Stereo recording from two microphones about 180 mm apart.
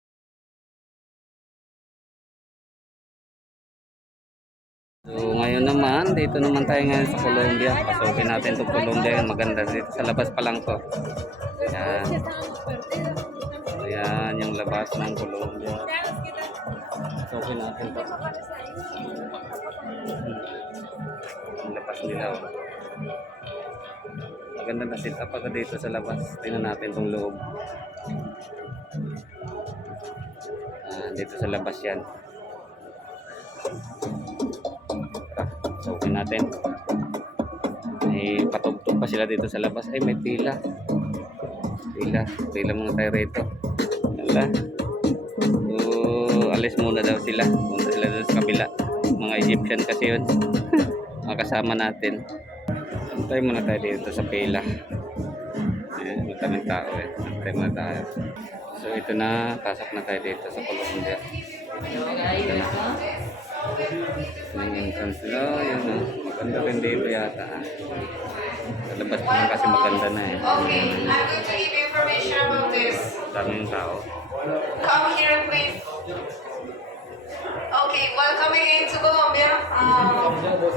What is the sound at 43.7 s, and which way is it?
Music, 75° left (ahead or behind).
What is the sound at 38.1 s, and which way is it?
Music, centre (ahead or behind).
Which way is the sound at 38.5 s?
Centre (ahead or behind).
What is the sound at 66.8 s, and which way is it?
A man's voice, 15° left (ahead or behind).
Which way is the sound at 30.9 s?
Centre (ahead or behind).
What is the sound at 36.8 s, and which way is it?
Music, 20° right (ahead or behind).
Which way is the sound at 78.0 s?
20° left (ahead or behind).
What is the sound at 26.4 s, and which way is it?
Speech, 15° left (ahead or behind).